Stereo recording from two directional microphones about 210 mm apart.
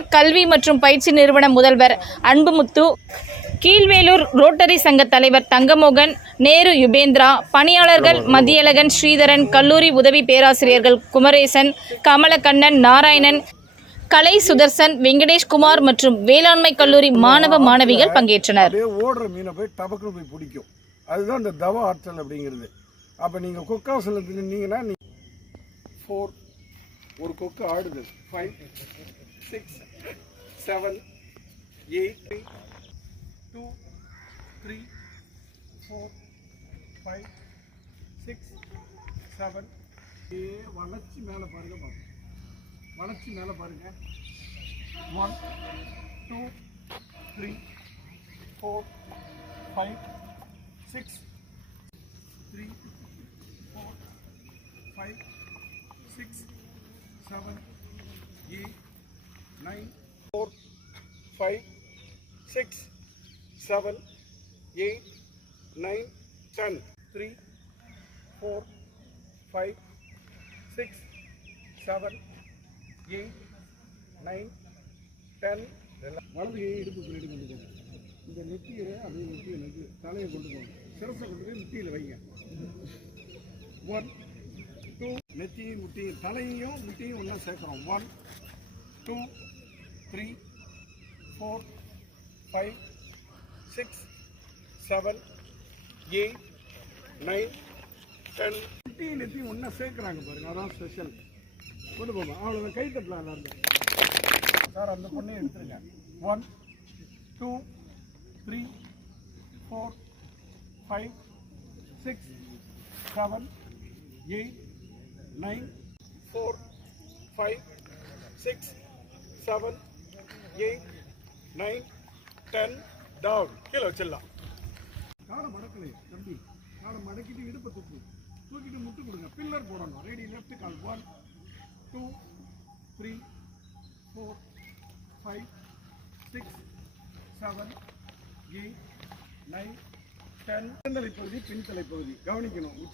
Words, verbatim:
கல்வி மற்றும் பயிற்சி நிறுவன முதல்வர் அன்புமுத்து, கீழ்வேலூர் ரோட்டரி சங்க தலைவர் தங்கமோகன், நேரு யுபேந்திரா, பணியாளர்கள் மதியழகன், ஸ்ரீதரன், கல்லூரி உதவி பேராசிரியர்கள் குமரேசன், கமலக்கண்ணன், நாராயணன், கலை சுதர்சன், வெங்கடேஷ்குமார் மற்றும் வேளாண்மை கல்லூரி மாணவ மாணவிகள் பங்கேற்றனர். ஓடுற மீனை போய் டபக்குன்னு போய் பிடிக்கும், அதுதான் இந்த தவ ஆற்றல் அப்படிங்கிறது. அப்போ நீங்கள் கொக்காசில் நின்னீங்கன்னா ஃபோர் ஒரு கொக்கு ஆடுது, five six seven eight two three four five six seven ஏ வளர்ச்சி மேலே பாருங்க பாருங்க வளர்ச்சி மேலே பாருங்க. One two three four five six three four five six seven eight nine four five six seven, eight, nine, ten, three, four, five, six, seven, eight, nine, ten. வலது கையை இடுப்பு கொண்டு கொண்டு போங்க. இந்த நெத்தியை அப்படியே நெத்தியை நெத்தி தலையை கொண்டு போங்க. சிரசை கொண்டு போய் முட்டியில் வைங்க. ஒன் டூ நெத்தியும் முட்டியும் தலையையும் முட்டியும் ஒன்றா சேர்க்குறோம். One two three four five six seven eight nine ten. முட்டியும் நெத்தியும் ஒன்றா சேர்க்குறாங்க பாருங்க, அதான் ஸ்பெஷல். கொண்டு போங்க. அவ்வளோதான், கை தட்டலாம் எல்லாருமே. சார் அந்த பொண்ணையும் எடுத்துருங்க. One two three four five six seven eight nine four five six seven eight nine ten. Talk கீழே வச்சிடலாம். காலை மடக்கலையே தம்பி, காலை மடக்கிட்டு இடுப்பை தூக்கு, தூக்கிட்டு முட்டு கொடுங்க. பில்லர் போடணும். ரெடி, லெஃப்ட் கால். One two three four five six seven eight nine ten. தலைப்பகுதி பின் தலைப்பகுதி கவனிக்கணும்.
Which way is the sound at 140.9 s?
45° left (ahead or behind).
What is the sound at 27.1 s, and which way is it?
Speech, 40° left (ahead or behind).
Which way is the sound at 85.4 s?
45° left (ahead or behind).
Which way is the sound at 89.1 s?
50° left (ahead or behind).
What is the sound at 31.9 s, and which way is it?
Speech, 50° left (ahead or behind).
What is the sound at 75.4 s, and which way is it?
Speech, 35° right (ahead or behind).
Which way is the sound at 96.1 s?
35° left (ahead or behind).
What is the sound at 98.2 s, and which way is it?
Speech, 30° left (ahead or behind).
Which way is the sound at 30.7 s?
45° left (ahead or behind).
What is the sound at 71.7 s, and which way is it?
Speech, 40° right (ahead or behind).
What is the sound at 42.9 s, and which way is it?
Speech, 40° right (ahead or behind).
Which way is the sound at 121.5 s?
35° left (ahead or behind).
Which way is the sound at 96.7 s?
35° left (ahead or behind).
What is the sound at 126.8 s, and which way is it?
Speech, 45° right (ahead or behind).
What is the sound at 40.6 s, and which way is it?
Speech, 45° right (ahead or behind).